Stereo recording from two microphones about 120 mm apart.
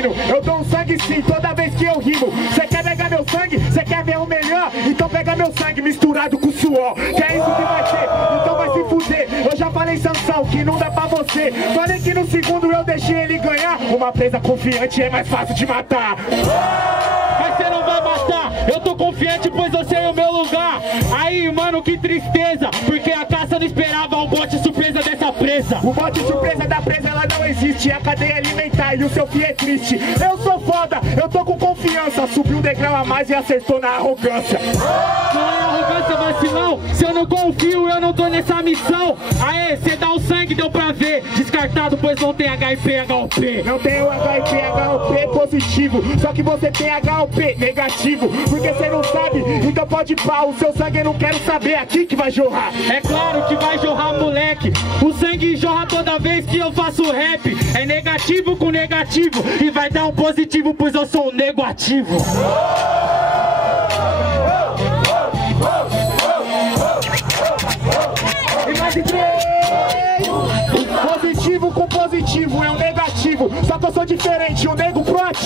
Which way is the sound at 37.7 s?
40° right (ahead or behind).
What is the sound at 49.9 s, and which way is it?
Speech, 35° right (ahead or behind).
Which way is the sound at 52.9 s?
35° right (ahead or behind).